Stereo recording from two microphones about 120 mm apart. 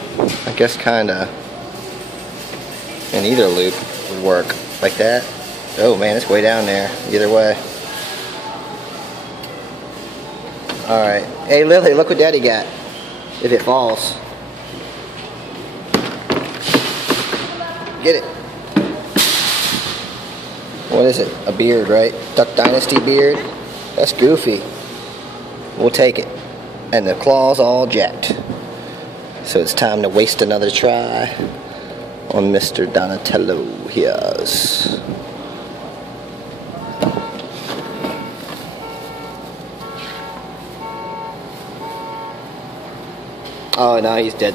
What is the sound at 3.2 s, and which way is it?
Speech, 5° right (ahead or behind).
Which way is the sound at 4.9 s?
Centre (ahead or behind).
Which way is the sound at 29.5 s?
25° right (ahead or behind).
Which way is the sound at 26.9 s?
10° right (ahead or behind).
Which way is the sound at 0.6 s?
10° right (ahead or behind).